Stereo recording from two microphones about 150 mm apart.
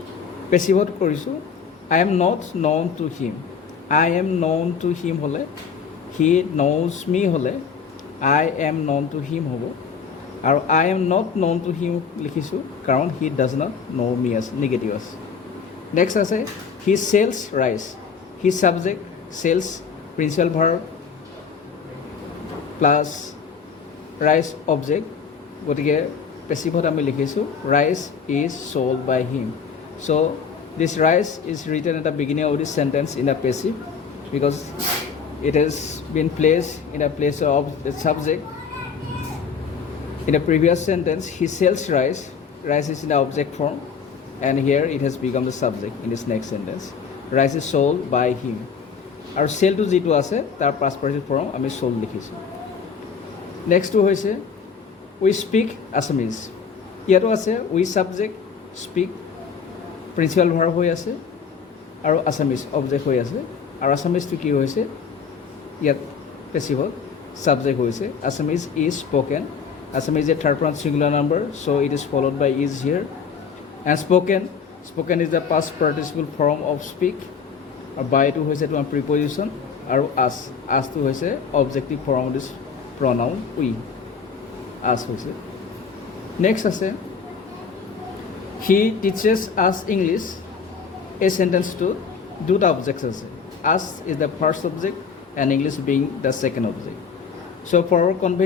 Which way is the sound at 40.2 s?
55° left (ahead or behind).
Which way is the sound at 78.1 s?
60° left (ahead or behind).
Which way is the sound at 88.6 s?
65° left (ahead or behind).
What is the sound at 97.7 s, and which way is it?
Speech, 55° left (ahead or behind).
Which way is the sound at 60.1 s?
55° left (ahead or behind).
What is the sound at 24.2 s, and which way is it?
Speech, 55° left (ahead or behind).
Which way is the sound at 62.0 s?
60° left (ahead or behind).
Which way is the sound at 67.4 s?
55° left (ahead or behind).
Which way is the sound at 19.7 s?
55° left (ahead or behind).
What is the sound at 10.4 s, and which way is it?
Speech, 55° left (ahead or behind).